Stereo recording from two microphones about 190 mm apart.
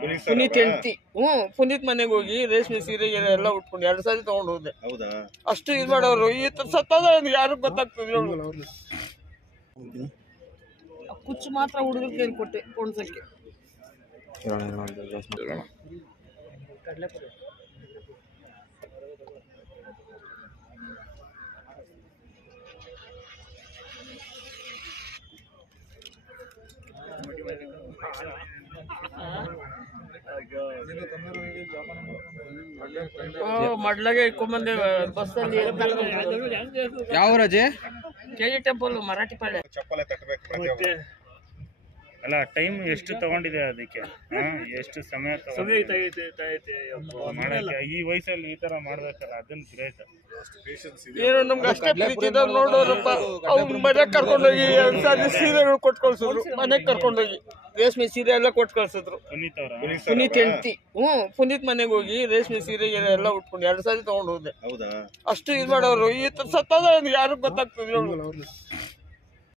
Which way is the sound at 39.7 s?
55° right (ahead or behind).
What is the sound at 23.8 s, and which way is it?
Wild animals, 50° right (ahead or behind).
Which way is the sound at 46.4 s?
25° right (ahead or behind).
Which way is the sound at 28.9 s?
30° right (ahead or behind).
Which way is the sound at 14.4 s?
45° left (ahead or behind).